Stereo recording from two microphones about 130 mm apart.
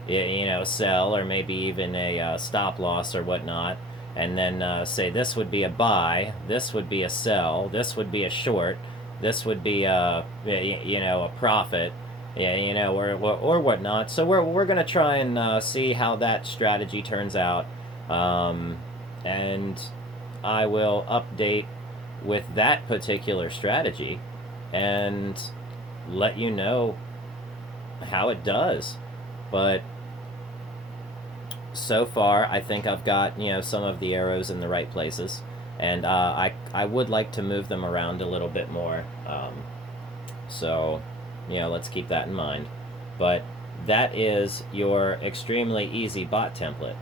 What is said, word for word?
you know, sell, or maybe even a uh, stop loss or whatnot, and then uh, say this would be a buy, this would be a sell, this would be a short, this would be a, you know, a profit, yeah, you know, or or whatnot. So we're we're gonna try and uh, see how that strategy turns out, um, and I will update with that particular strategy and let you know how it does. But so far, I think I've got, you know, some of the arrows in the right places, and uh, I I would like to move them around a little bit more. Um, so, you know, let's keep that in mind. But that is your extremely easy bot template.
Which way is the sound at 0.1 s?
40° left (ahead or behind).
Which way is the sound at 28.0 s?
40° left (ahead or behind).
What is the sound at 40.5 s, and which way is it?
Speech, 40° left (ahead or behind).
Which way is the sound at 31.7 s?
35° left (ahead or behind).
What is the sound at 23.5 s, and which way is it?
Speech, 40° left (ahead or behind).